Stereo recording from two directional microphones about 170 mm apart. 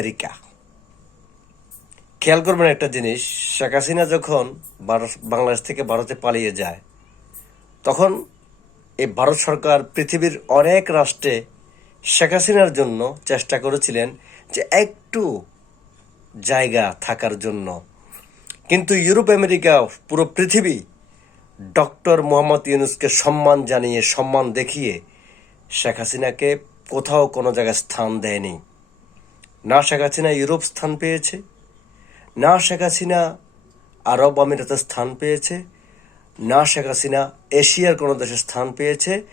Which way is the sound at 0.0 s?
15° right (ahead or behind).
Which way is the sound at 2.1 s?
15° right (ahead or behind).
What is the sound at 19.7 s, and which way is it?
Speech, 15° right (ahead or behind).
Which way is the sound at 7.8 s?
15° right (ahead or behind).